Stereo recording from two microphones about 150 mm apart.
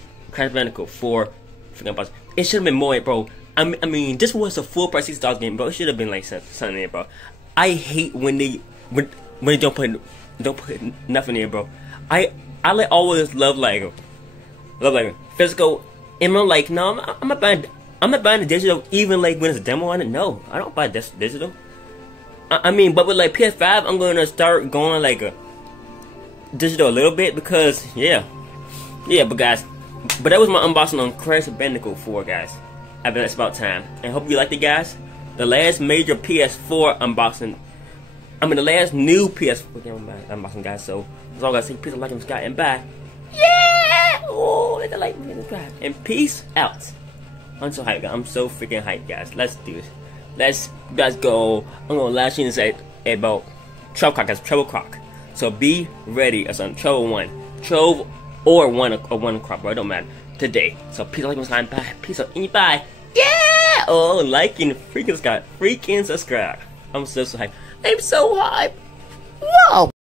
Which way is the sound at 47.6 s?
15° left (ahead or behind).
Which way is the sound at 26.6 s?
10° left (ahead or behind).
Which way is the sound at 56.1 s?
10° left (ahead or behind).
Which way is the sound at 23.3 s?
10° left (ahead or behind).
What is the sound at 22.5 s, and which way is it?
Speech, 10° left (ahead or behind).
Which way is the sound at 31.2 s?
15° left (ahead or behind).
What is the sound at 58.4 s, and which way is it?
Speech, 10° right (ahead or behind).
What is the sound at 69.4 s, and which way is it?
Speech, 20° right (ahead or behind).